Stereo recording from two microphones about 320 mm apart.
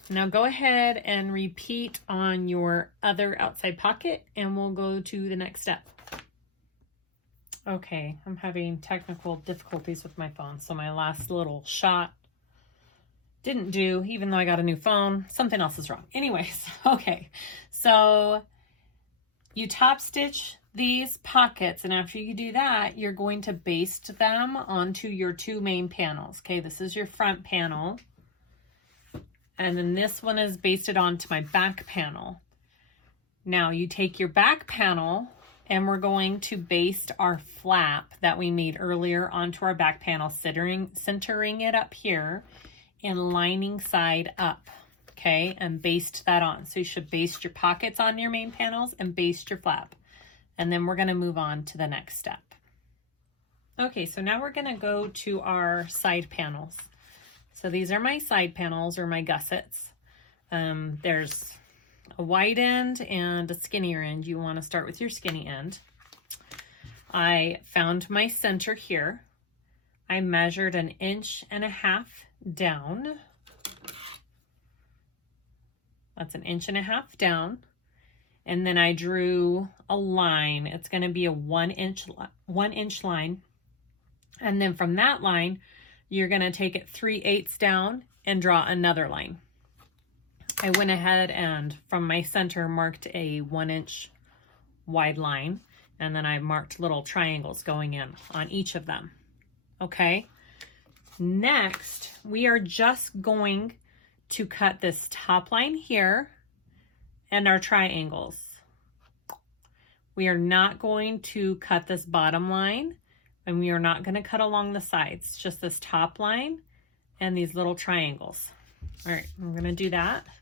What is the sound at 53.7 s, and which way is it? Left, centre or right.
Speech, left.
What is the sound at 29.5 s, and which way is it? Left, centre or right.
Speech, left.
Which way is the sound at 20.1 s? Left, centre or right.
Left.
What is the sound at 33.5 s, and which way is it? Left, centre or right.
Speech, left.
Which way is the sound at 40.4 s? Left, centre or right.
Left.